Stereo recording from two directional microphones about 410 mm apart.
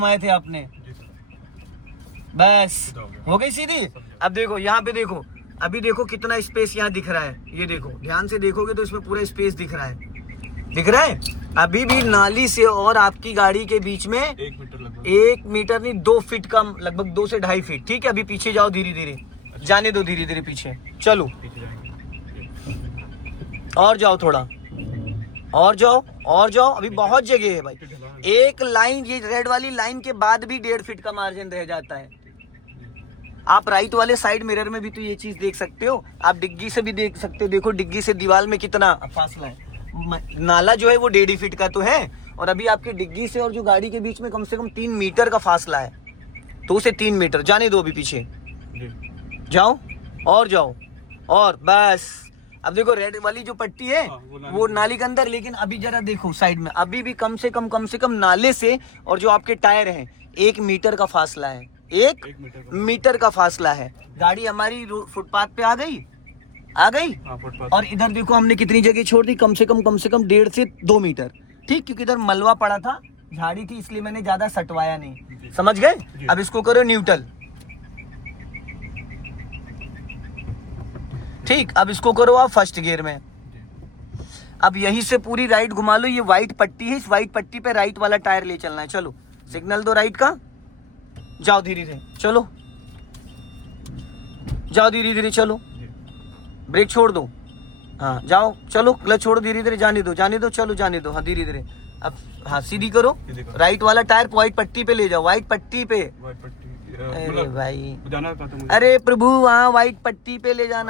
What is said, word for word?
आए थे आपने, बस हो गई सीधी। अब देखो यहाँ पे देखो, अभी देखो कितना स्पेस यहाँ दिख रहा है, ये देखो ध्यान से देखोगे तो इसमें पूरा स्पेस दिख रहा है, दिख रहा है। अभी भी नाली से और आपकी गाड़ी के बीच में एक मीटर लगभग एक मीटर नहीं दो फीट का, लगभग दो से ढाई फीट। ठीक है, अभी पीछे जाओ धीरे धीरे, जाने दो धीरे धीरे पीछे, चलो और जाओ थोड़ा और जाओ और जाओ, अभी बहुत जगह है भाई। एक लाइन, ये रेड वाली लाइन के बाद भी डेढ़ फीट का मार्जिन रह जाता है। आप राइट वाले साइड मिरर में भी तो ये चीज देख सकते हो, आप डिग्गी से भी देख सकते हो। देखो डिग्गी से दीवार में कितना फासला है, नाला जो है वो डेढ़ फीट का तो है, और अभी आपकी डिग्गी से और जो गाड़ी के बीच में कम से कम तीन मीटर का फासला है, तो उसे तीन मीटर जाने दो। अभी पीछे जाओ और जाओ और बस। अब देखो रेड वाली जो पट्टी है वो नाली, वो नाली के अंदर, लेकिन अभी जरा देखो साइड में, अभी भी कम से कम कम से कम नाले से और जो आपके टायर हैं एक मीटर का फासला है, एक, एक मीटर, का। मीटर का फासला है। गाड़ी हमारी फुटपाथ पे आ गई आ गई और इधर देखो हमने कितनी जगह छोड़ दी, कम से कम कम से कम डेढ़ से दो मीटर। ठीक, क्योंकि इधर मलबा पड़ा था, झाड़ी थी, इसलिए मैंने ज्यादा सटवाया नहीं, समझ गए। अब इसको करो न्यूट्रल, ठीक। अब इसको करो आप फर्स्ट गियर में। अब यहीं से पूरी राइट घुमा लो, ये व्हाइट पट्टी है, इस व्हाइट पट्टी पे राइट वाला टायर ले चलना है। चलो सिग्नल दो राइट का, जाओ धीरे धीरे, चलो जाओ धीरे धीरे, चलो ब्रेक छोड़ दो, हाँ जाओ, चलो क्लच छोड़ो धीरे धीरे, जाने दो जाने दो, चलो जाने दो, हाँ धीरे धीरे। अब हाँ सीधी करो, राइट वाला टायर व्हाइट पट्टी पे ले जाओ, व्हाइट पट्टी पे। अरे भाई, अरे प्रभु, वहाँ व्हाइट पट्टी पे ले जाना।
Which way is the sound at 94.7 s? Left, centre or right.
Centre.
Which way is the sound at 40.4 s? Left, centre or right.
Centre.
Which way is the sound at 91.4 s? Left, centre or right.
Centre.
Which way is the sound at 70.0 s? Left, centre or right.
Centre.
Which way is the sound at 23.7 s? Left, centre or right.
Centre.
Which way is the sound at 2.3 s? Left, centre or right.
Centre.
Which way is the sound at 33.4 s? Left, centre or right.
Centre.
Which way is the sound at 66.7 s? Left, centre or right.
Centre.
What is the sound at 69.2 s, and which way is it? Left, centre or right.
Speech, left.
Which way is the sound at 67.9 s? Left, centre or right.
Centre.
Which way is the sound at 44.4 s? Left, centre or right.
Centre.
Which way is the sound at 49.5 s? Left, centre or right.
Centre.